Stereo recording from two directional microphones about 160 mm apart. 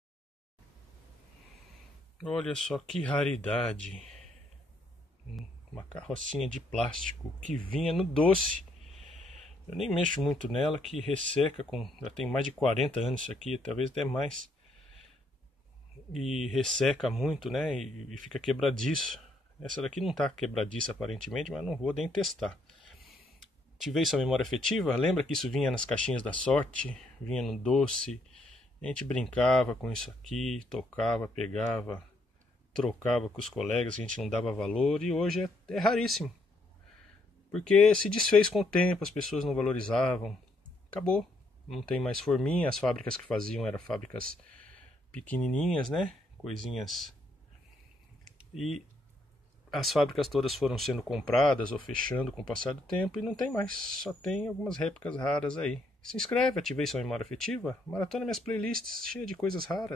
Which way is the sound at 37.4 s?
5° left (ahead or behind).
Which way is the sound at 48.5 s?
Centre (ahead or behind).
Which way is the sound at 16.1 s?
Centre (ahead or behind).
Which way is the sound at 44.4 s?
10° left (ahead or behind).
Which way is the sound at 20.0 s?
Centre (ahead or behind).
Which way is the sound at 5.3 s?
5° left (ahead or behind).